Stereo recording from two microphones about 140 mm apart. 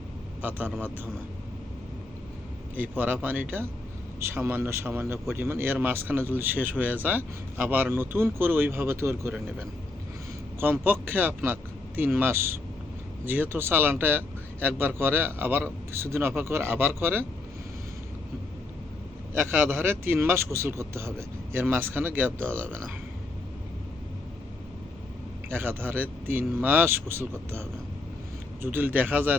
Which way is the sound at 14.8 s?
15° right (ahead or behind).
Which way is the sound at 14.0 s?
15° right (ahead or behind).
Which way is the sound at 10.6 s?
15° right (ahead or behind).